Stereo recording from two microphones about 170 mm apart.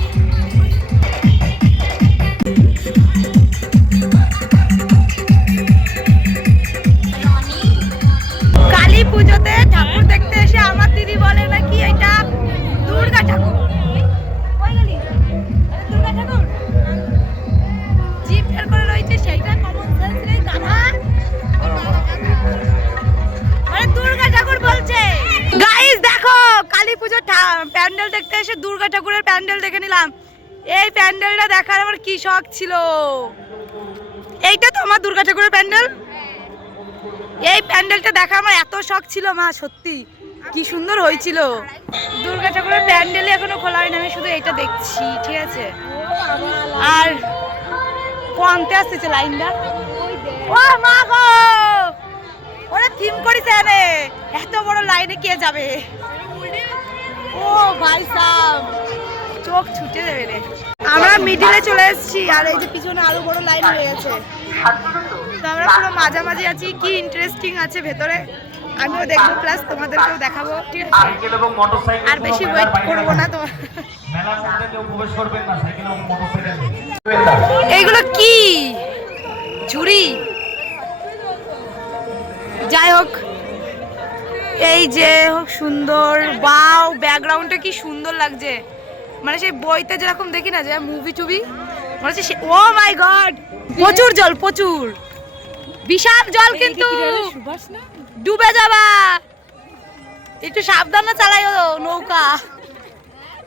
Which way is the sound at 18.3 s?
5° left (ahead or behind).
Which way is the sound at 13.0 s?
Centre (ahead or behind).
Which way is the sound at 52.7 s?
15° left (ahead or behind).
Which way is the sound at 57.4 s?
20° left (ahead or behind).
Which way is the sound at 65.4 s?
5° right (ahead or behind).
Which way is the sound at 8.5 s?
5° left (ahead or behind).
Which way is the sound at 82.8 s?
25° right (ahead or behind).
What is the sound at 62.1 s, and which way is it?
Speech, 10° left (ahead or behind).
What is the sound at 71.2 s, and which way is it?
A man's voice, 50° right (ahead or behind).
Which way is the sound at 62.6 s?
35° left (ahead or behind).